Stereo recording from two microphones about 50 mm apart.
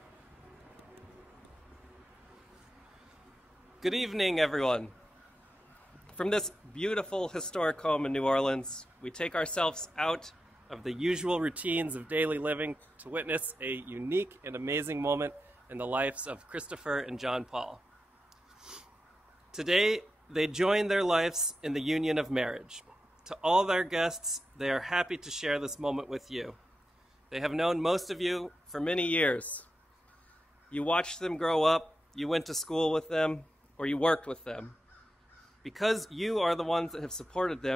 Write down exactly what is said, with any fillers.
Good evening, everyone. From this beautiful historic home in New Orleans, we take ourselves out of the usual routines of daily living to witness a unique and amazing moment in the lives of Christopher and John Paul. Today, they join their lives in the union of marriage. To all their guests, they are happy to share this moment with you. They have known most of you for many years. You watched them grow up, you went to school with them, or you worked with them. Because you are the ones that have supported them,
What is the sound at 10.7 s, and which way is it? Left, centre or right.
Speech, centre.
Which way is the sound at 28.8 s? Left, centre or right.
Left.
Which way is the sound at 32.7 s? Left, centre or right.
Centre.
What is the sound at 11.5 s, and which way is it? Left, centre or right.
Speech, right.